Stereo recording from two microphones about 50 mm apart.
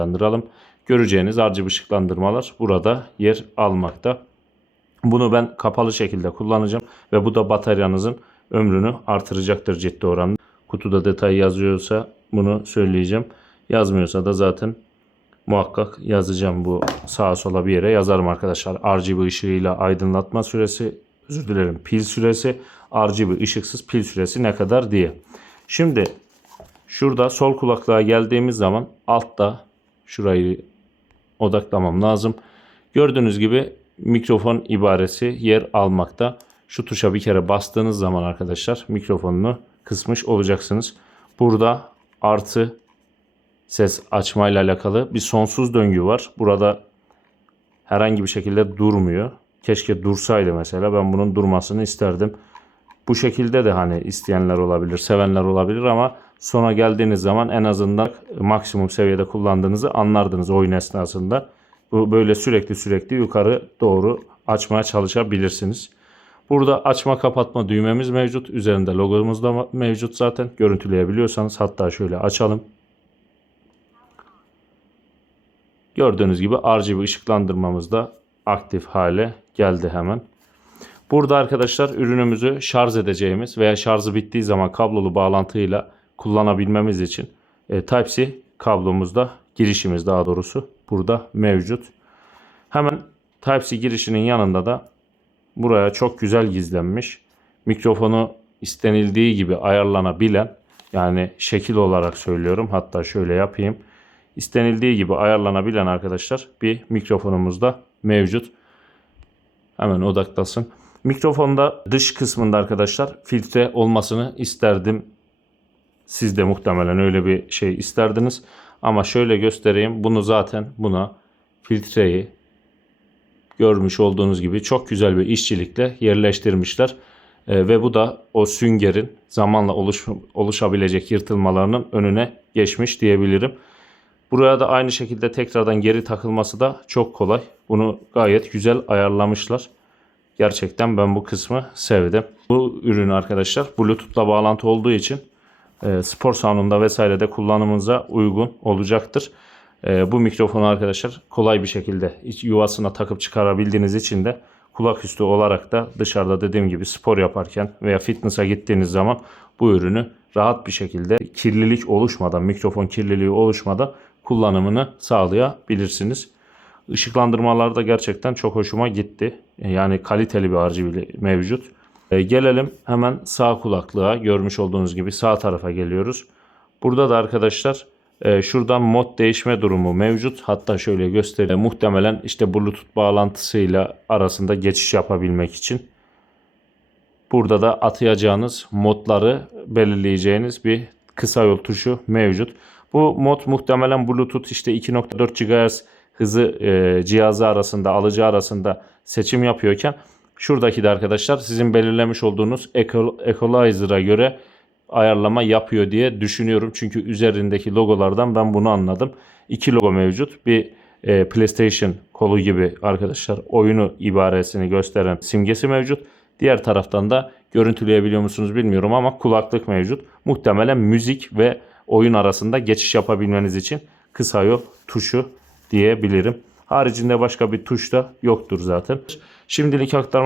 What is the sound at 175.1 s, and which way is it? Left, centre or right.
Speech, right.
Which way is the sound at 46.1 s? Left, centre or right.
Right.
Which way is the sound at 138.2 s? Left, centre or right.
Centre.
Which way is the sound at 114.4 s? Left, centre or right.
Right.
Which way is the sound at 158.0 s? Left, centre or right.
Right.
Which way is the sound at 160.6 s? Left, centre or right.
Right.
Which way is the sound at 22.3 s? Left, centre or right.
Right.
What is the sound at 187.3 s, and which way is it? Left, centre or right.
Speech, right.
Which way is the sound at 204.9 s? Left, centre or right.
Centre.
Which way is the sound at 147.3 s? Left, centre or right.
Right.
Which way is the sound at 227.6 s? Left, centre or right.
Right.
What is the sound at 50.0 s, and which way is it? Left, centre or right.
Speech, right.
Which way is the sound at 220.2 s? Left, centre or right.
Right.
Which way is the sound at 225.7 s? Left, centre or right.
Right.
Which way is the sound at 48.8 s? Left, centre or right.
Right.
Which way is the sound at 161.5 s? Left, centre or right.
Right.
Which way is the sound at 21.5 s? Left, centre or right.
Right.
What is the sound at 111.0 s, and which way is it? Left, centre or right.
Speech, right.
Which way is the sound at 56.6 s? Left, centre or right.
Right.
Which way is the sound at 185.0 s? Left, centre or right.
Right.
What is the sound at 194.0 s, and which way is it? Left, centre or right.
Speech, right.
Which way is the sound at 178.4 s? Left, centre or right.
Right.